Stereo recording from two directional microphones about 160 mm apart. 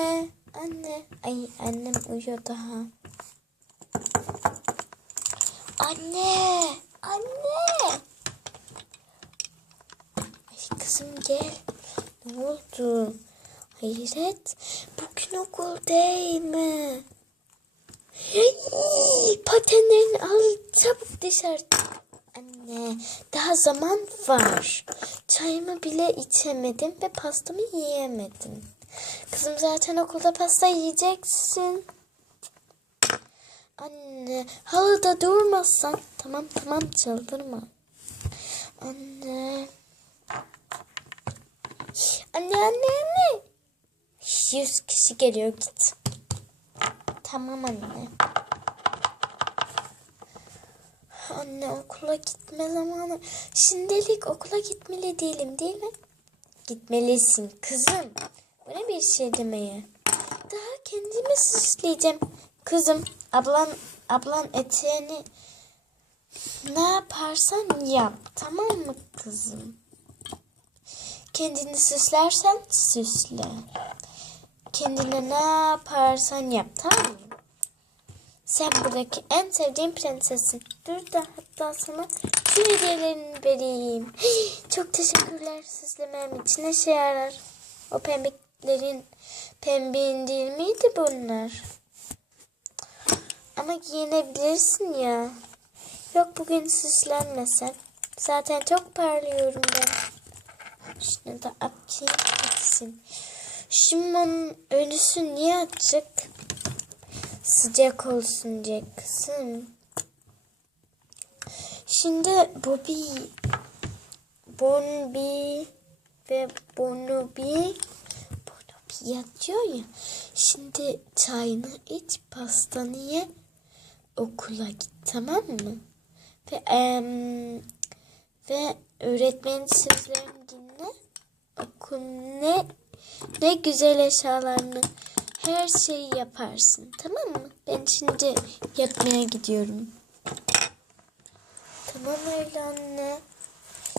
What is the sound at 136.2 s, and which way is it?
Speech, 10° right (ahead or behind).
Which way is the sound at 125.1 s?
5° right (ahead or behind).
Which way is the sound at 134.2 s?
20° right (ahead or behind).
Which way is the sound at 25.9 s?
15° right (ahead or behind).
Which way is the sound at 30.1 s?
5° left (ahead or behind).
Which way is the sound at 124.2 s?
Centre (ahead or behind).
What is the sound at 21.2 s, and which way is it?
Child singing, 10° right (ahead or behind).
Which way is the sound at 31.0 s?
35° right (ahead or behind).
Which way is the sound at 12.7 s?
5° right (ahead or behind).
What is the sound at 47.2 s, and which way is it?
A child's voice, 20° right (ahead or behind).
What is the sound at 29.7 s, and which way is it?
A child's voice, 10° right (ahead or behind).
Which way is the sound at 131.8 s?
5° right (ahead or behind).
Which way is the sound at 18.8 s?
10° left (ahead or behind).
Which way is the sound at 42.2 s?
10° right (ahead or behind).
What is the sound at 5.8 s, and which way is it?
Speech, 25° right (ahead or behind).